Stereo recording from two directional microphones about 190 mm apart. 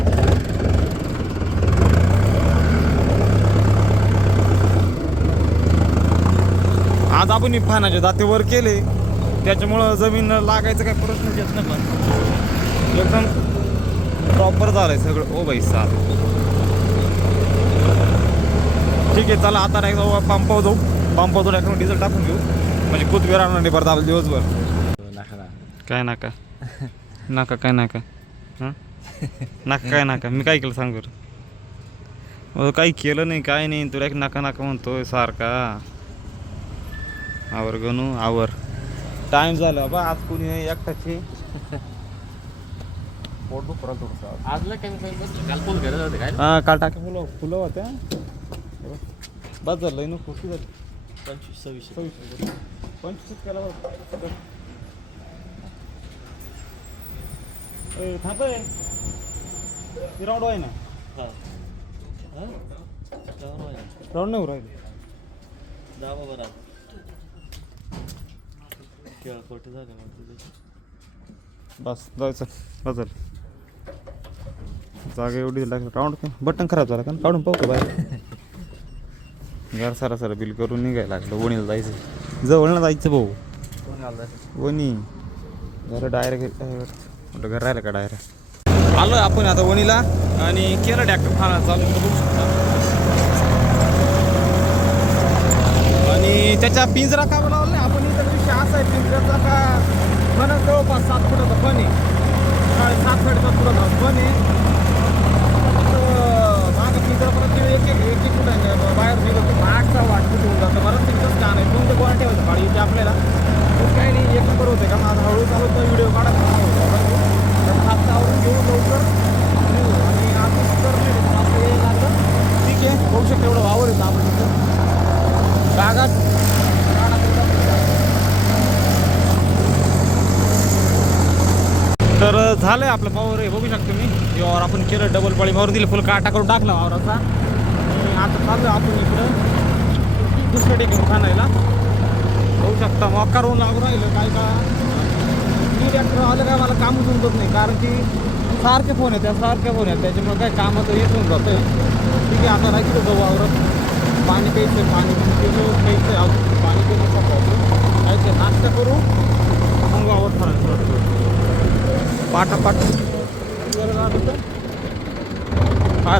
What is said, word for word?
आज आपण फानाचे दाते वर केले, त्याच्यामुळं जमीन लागायचं काही प्रश्नच येत नाही, पण एकदम प्रॉपर झालंय सगळं. ओ बाई साल ठीक आहे, चला आता नाही जाऊ पंपावर जाऊ, पंपावर जाऊन डिझेल टाकून घेऊ, म्हणजे कुतबे राहणार नाही परत आपलं दिवसभर. काय नाका नाका काय नाका हां नाका काय नाका मी काय केलं सांग बरं. काही केलं नाही काय नाही, तुला एक नाका नाका म्हणतोय सारखा. आवर गणू आवर, टाइम झाला बा आज कोणी एकटाची पोट दुखरा थोडंसं आज ना काल फुल घरात होते काय हां काल टाके फुलं फुलं होत्या बस झालं ना खुशी झाली. पंचवीस सव्वीस सव्वीस पंचवीस केला थांब राऊंड आहे ना. हां राऊंड नाही राहिले जा बरं खेळ खोटं झालं बस जायचं बदल जागा एवढी लागली. राऊंड बटन खराब झालं का काढून पाहू का बाहेर. घर सारा सारा बिल करून निघायला लागलं. वणीला जायचं, जवळ ना जायचं भाऊ वणी घर डायरेक्ट म्हटलं घर राहिलं का डायरेक्ट. आलो आहे आपण आता वणीला आणि केलं ट्रॅक्टर फाना चालू बघू शकता. आणि त्याच्या पिंजरा का लावला नाही आपण इथं विषय असा आहे पिंजऱ्याचा का म्हणत जवळपास सात फुटाचा पण आहे, सात फुटाचा फुटाचा पण आहे. मागं पिंजरापर्यंत एक एक एक एक फुटाने बाहेर निघतो आठचा वाट फुट होऊन जातं. बरंच पिंजरच छान आहे, कोणते गोळा ठेवायचं गाडी इथे आपल्याला काही नाही एक नंबर होते का माझा हळू चालू तर व्हिडिओ काढायचा हातचा आवरून घेऊ लवकर आणि आता करणे आपलं वेळ लागलं ठीक आहे. होऊ शकतं एवढं वावर येतं आपण तिथं बागात तर झालं आहे आपलं पावर आहे बघू शकतो मी. यावर आपण केलं डबल पाळी पावर दिली, फुल काटा करून टाकला वावराचा. आणि आता चाललो आपण इकडं दुसऱ्या ठिकाणी खाणायला होऊ शकता. मकार होऊन लागू राहिलं काय का मी ट्रॅक्टर आलं काय मला कामच उमजत नाही, कारण की सारखे फोन आहेत त्या सारख्या फोन आहेत त्याच्यामुळे काय कामाचं हेच होऊन जातं आहे. ठीक आहे आता राहायचं जाऊ वावरात पाणी प्यायचं पाणी पिणं प्यायचं पाणी पिणं वापरू खायचं नाश्ता करू मग वावर ठरायचं पाठापाठ काय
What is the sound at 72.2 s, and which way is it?
Speech, 5° left (ahead or behind).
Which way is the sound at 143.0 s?
10° right (ahead or behind).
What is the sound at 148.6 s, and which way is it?
Speech, 20° left (ahead or behind).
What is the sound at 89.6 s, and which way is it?
Speech, 25° right (ahead or behind).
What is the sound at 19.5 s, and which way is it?
Speech, 5° right (ahead or behind).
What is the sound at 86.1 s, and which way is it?
Speech, 5° left (ahead or behind).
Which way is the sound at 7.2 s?
10° right (ahead or behind).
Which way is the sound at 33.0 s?
5° left (ahead or behind).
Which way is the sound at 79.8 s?
5° right (ahead or behind).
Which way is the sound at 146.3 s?
20° left (ahead or behind).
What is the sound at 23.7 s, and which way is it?
Speech, 20° right (ahead or behind).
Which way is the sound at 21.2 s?
15° right (ahead or behind).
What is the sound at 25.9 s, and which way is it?
Speech, centre (ahead or behind).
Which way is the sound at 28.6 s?
Centre (ahead or behind).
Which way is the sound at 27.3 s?
25° right (ahead or behind).